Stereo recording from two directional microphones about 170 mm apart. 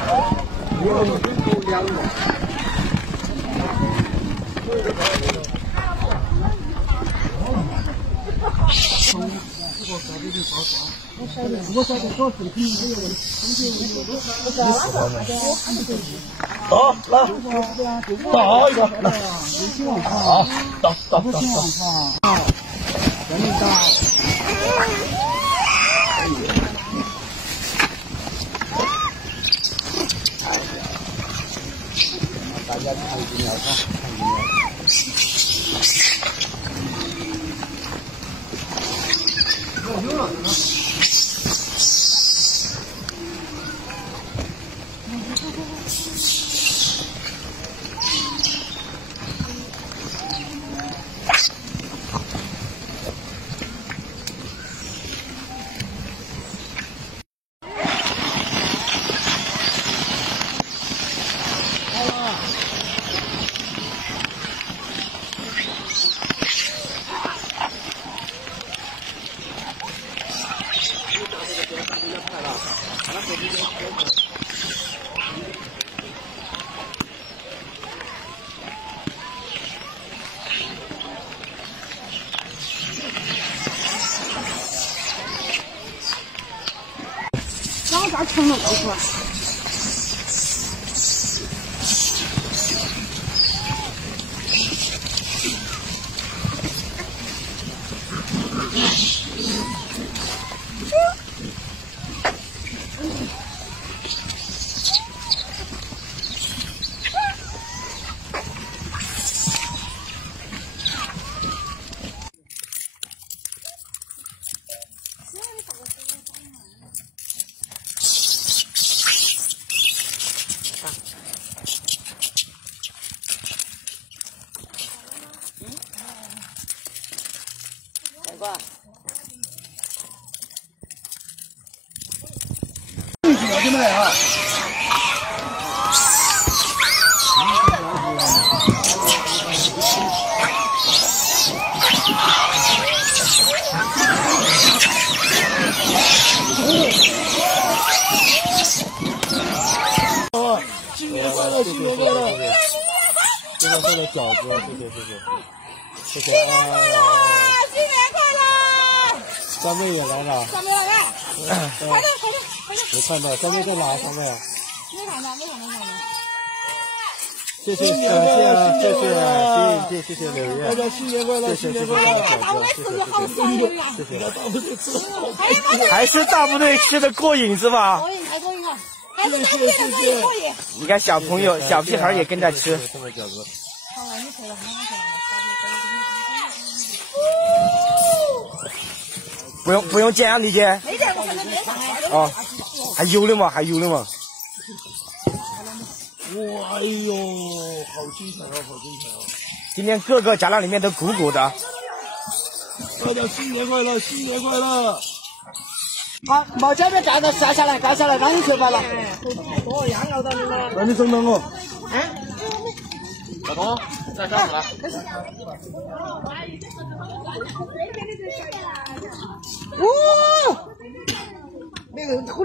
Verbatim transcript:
走，来，倒好一个，来，好，倒倒倒倒，赶紧倒。大家看几秒看，看几秒。我牛了呢。往这儿冲了过去。兄弟啊！哦，今年快乐，今年快乐！这个这个饺子，谢谢谢谢谢谢啊！新年快乐！三妹也来了，三妹来，快点快点！没看到，三妹在哪？三妹啊？没看到，没看到，没看到。谢谢，感谢啊，谢谢，谢谢，谢谢柳叶。大家新年快乐，新年快乐！谢谢，谢谢，谢谢。还是大部队吃的过瘾是吧？过瘾，还过瘾啊！还是大部队吃的过瘾。你看小朋友、小屁孩也跟着吃。这个饺子。好了，你吃了，不用不用剪啊，李姐。没剪，我还没剪上来。哦。还有的吗？还有的吗？哇，哎呦，好精彩哦，好精彩哦！今天各个展览里面都鼓鼓的。大家新年快乐，新年快乐！好，毛这边站着站下来，站下来，让你吃饭了。太多羊咬到你了。那你整整哦。啊？老公，再上来。哦。那个。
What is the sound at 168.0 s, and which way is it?
Speech, 35° left (ahead or behind).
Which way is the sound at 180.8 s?
10° left (ahead or behind).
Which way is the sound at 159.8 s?
35° left (ahead or behind).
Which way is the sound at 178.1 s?
35° left (ahead or behind).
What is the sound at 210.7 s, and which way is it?
Speech, 20° left (ahead or behind).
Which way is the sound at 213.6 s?
25° left (ahead or behind).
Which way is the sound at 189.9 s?
15° left (ahead or behind).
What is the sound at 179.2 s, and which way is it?
Speech, 30° left (ahead or behind).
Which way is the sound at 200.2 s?
15° left (ahead or behind).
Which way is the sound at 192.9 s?
15° left (ahead or behind).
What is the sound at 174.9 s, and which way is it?
Speech, 30° left (ahead or behind).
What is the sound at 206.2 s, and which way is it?
Speech, 25° left (ahead or behind).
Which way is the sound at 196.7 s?
35° left (ahead or behind).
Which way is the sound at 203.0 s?
40° left (ahead or behind).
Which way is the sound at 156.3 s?
35° left (ahead or behind).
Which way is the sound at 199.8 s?
15° left (ahead or behind).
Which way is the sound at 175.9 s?
10° left (ahead or behind).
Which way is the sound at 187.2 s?
20° left (ahead or behind).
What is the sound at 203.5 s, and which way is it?
Speech, 30° left (ahead or behind).